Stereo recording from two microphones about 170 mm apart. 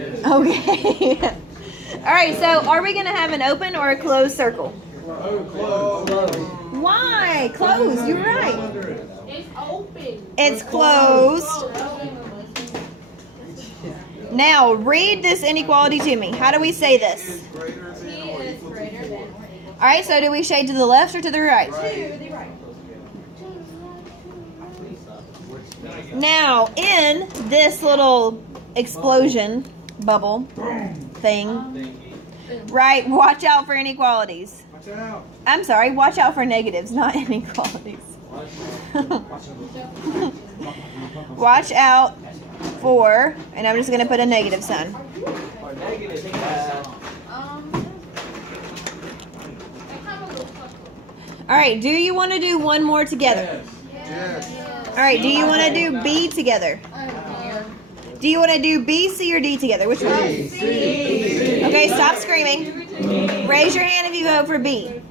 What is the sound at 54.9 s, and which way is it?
A woman's voice, 40° right (ahead or behind).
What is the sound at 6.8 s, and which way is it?
A woman's voice, 55° right (ahead or behind).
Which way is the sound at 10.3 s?
45° right (ahead or behind).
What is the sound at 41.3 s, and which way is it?
A woman's voice, 45° right (ahead or behind).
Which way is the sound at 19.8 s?
45° right (ahead or behind).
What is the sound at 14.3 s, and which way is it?
A woman's voice, 50° right (ahead or behind).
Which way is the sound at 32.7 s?
40° right (ahead or behind).